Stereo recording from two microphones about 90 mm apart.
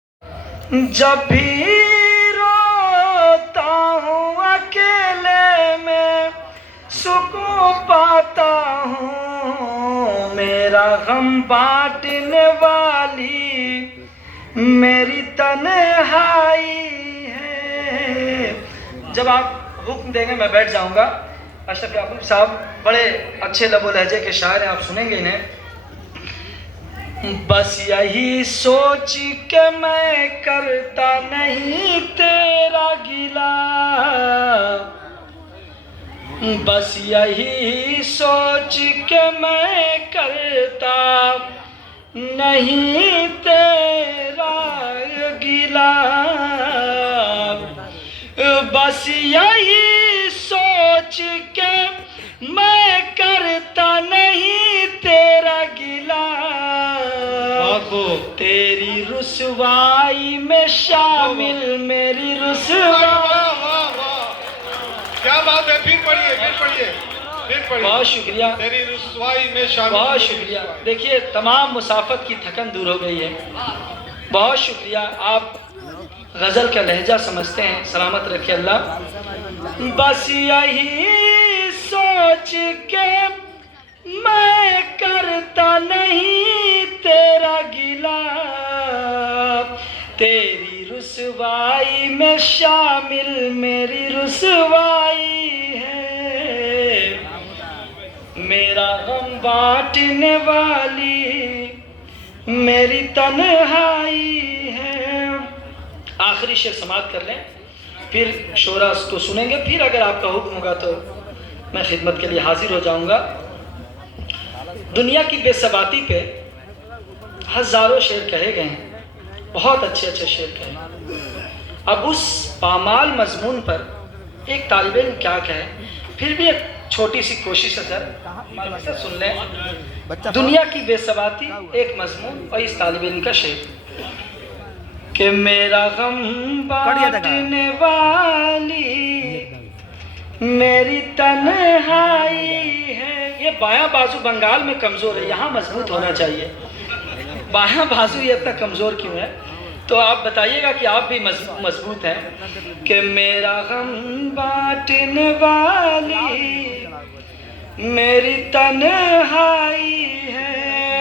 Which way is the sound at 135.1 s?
20° left (ahead or behind).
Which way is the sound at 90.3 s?
65° right (ahead or behind).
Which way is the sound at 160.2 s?
25° left (ahead or behind).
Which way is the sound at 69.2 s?
20° left (ahead or behind).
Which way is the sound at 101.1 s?
20° left (ahead or behind).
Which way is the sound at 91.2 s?
15° left (ahead or behind).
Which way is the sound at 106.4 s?
25° left (ahead or behind).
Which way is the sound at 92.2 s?
20° left (ahead or behind).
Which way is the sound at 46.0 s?
20° left (ahead or behind).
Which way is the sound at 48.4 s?
Centre (ahead or behind).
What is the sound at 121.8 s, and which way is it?
A man's voice, 25° left (ahead or behind).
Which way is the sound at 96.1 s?
20° left (ahead or behind).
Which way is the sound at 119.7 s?
25° left (ahead or behind).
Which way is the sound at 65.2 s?
20° left (ahead or behind).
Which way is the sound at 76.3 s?
15° left (ahead or behind).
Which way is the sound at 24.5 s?
40° right (ahead or behind).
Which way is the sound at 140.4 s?
20° left (ahead or behind).